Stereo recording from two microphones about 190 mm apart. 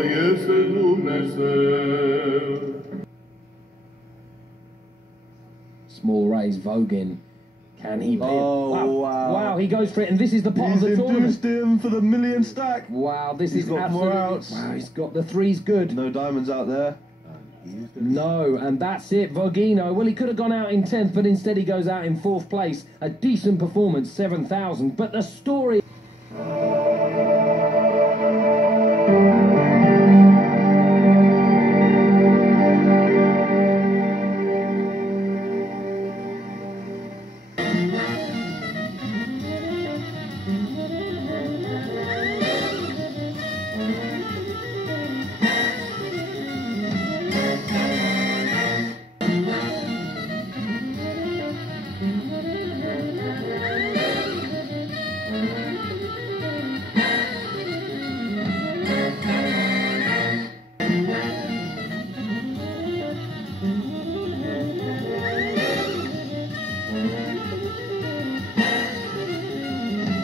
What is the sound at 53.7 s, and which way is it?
Music, 55° right (ahead or behind).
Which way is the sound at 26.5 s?
40° right (ahead or behind).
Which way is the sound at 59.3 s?
55° right (ahead or behind).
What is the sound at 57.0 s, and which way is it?
Music, 55° right (ahead or behind).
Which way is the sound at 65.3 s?
40° right (ahead or behind).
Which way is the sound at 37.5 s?
40° right (ahead or behind).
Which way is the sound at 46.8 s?
35° right (ahead or behind).